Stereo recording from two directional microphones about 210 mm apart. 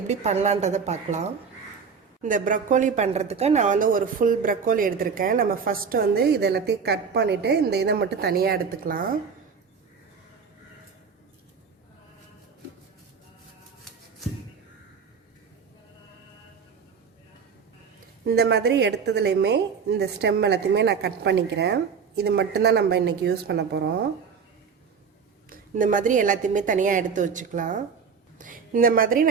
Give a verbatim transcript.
எப்படி பண்ணலான்றதை பார்க்கலாம். இந்த ப்ரக்கோலி பண்ணுறதுக்கு நான் வந்து ஒரு ஃபுல் ப்ரக்கோலி எடுத்திருக்கேன். நம்ம ஃபஸ்ட்டு வந்து இது எல்லாத்தையும் கட் பண்ணிவிட்டு இந்த இதை மட்டும் தனியாக எடுத்துக்கலாம். இந்த மாதிரி எடுத்ததுலையுமே இந்த ஸ்டெம் எல்லாத்தையுமே நான் கட் பண்ணிக்கிறேன். இது மட்டும்தான் நம்ம இன்றைக்கி யூஸ் பண்ண போகிறோம். இந்த மாதிரி எல்லாத்தையுமே தனியாக எடுத்து வச்சுக்கலாம். இந்த மாதிரி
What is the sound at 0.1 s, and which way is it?
A woman's voice, 30° right (ahead or behind).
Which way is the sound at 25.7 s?
40° right (ahead or behind).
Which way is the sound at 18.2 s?
50° right (ahead or behind).